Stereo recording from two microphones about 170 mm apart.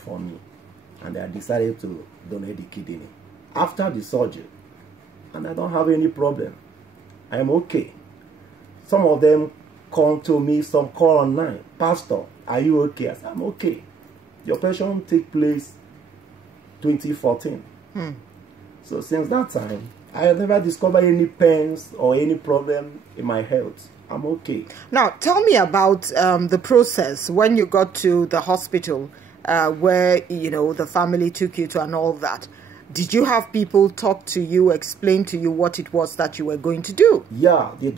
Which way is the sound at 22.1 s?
25° left (ahead or behind).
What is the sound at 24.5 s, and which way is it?
Speech, 15° left (ahead or behind).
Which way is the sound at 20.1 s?
20° left (ahead or behind).